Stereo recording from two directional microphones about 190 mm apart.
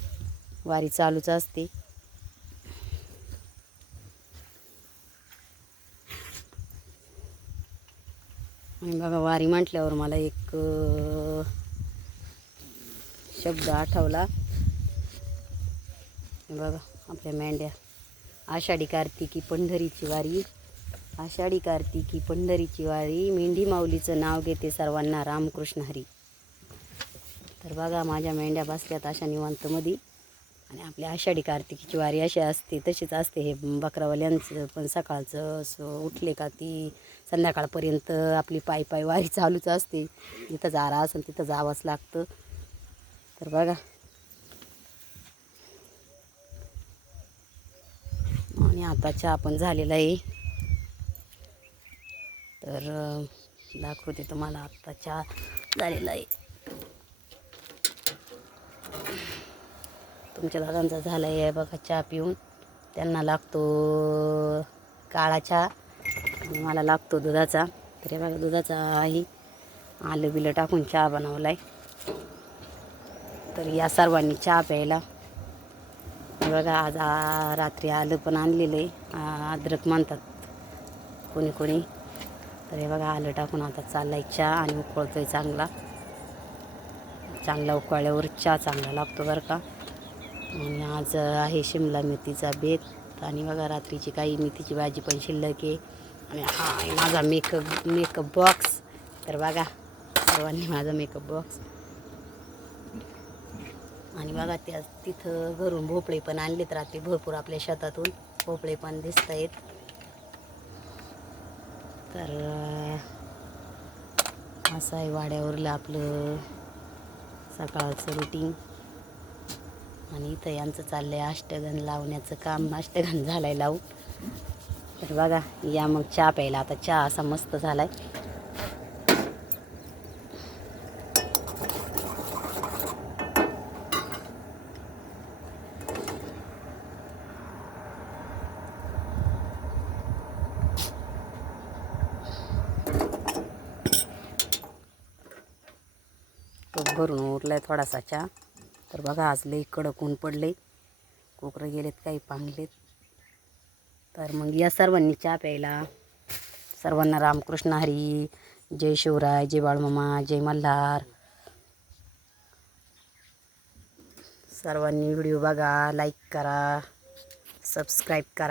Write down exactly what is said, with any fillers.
वारी चालूच असते. आणि बघा वारी म्हटल्यावर मला एक शब्द आठवला. बघा आपल्या मेंढ्या, आषाढी कार्तिकी पंढरीची वारी, आषाढी कार्तिकी पंढरीची वारी, मेंढी माऊलीचं नाव घेते सर्वांना रामकृष्ण हरी. तर बघा माझ्या मेंढ्या बसल्यात अशा निवांतमध्ये. आणि आपली आषाढी कार्तिकीची वारी अशी असते, तशीच असते. हे बकरावाल्यांचं पण सकाळचं असं उठले का ती संध्याकाळपर्यंत आपली पायी पायी वारी चालूच असते. जिथं जारा असेल तिथं जावंच लागतं. तर बघा आणि आता चहा पण झालेला आहे. तर दाखवते तुम्हाला आत्ता चहा झालेला आहे. तुमच्या दादांचा झाला आहे बघा चहा पिऊन. त्यांना लागतो काळा चहा आणि मला लागतो दुधाचा. तर हे बघा दुधाचा आहे, आलं बिलं टाकून चहा बनवला आहे. तर या सर्वांनी चहा प्यायला. बघा आज आ रात्री आलं पण आणलेलं आहे, अद्रक म्हणतात कोणी कोणी. तर हे बघा आलं टाकून आता चालला आहे चहा आणि उकळतो आहे चांगला. चांगला उकळल्यावर चहा चांगला लागतो बरं का. आणि आज आहे शिमला मेथीचा बेत. आणि बघा रात्रीची काही मेथीची भाजी पण शिल्लक आहे. आणि हा माझा मेकअप मेकअप बॉक्स. तर बघा सर्वांनी माझा मेकअप बॉक्स. आणि बघा त्या तिथं घरून भोपळे पण आणलेत रात्री भरपूर आपल्या शेतातून. भोपळे पण दिसत आहेत. तर असं आहे वाड्यावरलं आपलं सकाळचं रुटीन. आणि इथं यांचं चाललं आहे अष्टगंध लावण्याचं काम. अष्टगंध झालं आहे लावून. तर बघा या मग चहा प्यायला. आता चहा असा मस्त झाला आहे. तो भरून उरला आहे थोडासा चहा. तर बघा आज लई कडक ऊन पडले, कोकरं गेलेत काही पांगलेत. तर मग या सर्वांनी चहा प्यायला. सर्वांना रामकृष्ण हरी. जय शिवराय, जय बाळमामा, जय मल्हार. सर्वांनी व्हिडिओ बघा, लाईक करा, सबस्क्राईब करा.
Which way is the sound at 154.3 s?
25° right (ahead or behind).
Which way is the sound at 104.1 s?
Centre (ahead or behind).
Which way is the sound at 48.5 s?
15° right (ahead or behind).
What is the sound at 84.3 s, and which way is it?
Speech, 10° right (ahead or behind).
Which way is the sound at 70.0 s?
5° right (ahead or behind).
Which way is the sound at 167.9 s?
5° right (ahead or behind).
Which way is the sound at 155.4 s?
40° right (ahead or behind).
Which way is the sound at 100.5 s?
Centre (ahead or behind).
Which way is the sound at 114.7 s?
10° right (ahead or behind).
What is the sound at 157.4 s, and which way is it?
Speech, 20° left (ahead or behind).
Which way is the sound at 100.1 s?
15° right (ahead or behind).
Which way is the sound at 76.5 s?
10° right (ahead or behind).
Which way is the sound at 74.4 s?
15° right (ahead or behind).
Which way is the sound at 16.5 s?
10° right (ahead or behind).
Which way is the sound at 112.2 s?
5° right (ahead or behind).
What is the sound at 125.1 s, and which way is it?
Speech, 15° right (ahead or behind).